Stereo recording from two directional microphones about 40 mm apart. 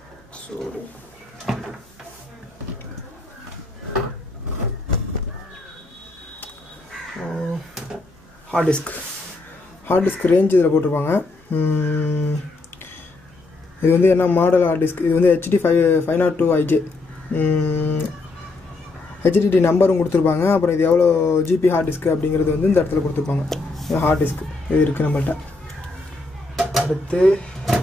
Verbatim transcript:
So hard disk hard disk range இதில் போட்டிருப்பாங்க. இது வந்து என்ன மாடல் ஹார்ட் டிஸ்க், இது வந்து HD five five not two ஐஜே, HDT நம்பரும் கொடுத்துருப்பாங்க. அப்புறம் இது எவ்வளோ ஜிபி ஹார்ட் டிஸ்க்கு அப்படிங்கிறது வந்து இந்த இடத்துல கொடுத்துருப்பாங்க. ஹார்ட் டிஸ்க் இது இருக்குது நம்மள்கிட்ட. அடுத்து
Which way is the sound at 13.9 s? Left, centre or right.
Left.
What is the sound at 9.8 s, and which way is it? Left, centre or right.
Speech, left.